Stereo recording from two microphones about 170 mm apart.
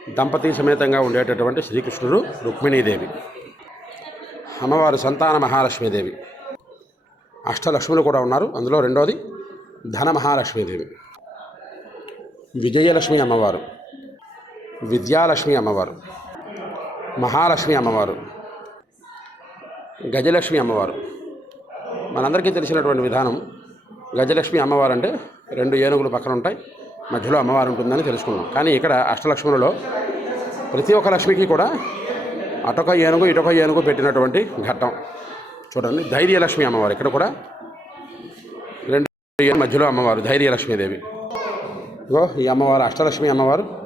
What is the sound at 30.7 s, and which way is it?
A man's voice, 15° left (ahead or behind).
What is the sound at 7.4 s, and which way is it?
A man's voice, 15° left (ahead or behind).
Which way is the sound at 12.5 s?
30° left (ahead or behind).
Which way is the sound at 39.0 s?
10° left (ahead or behind).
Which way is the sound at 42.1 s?
20° left (ahead or behind).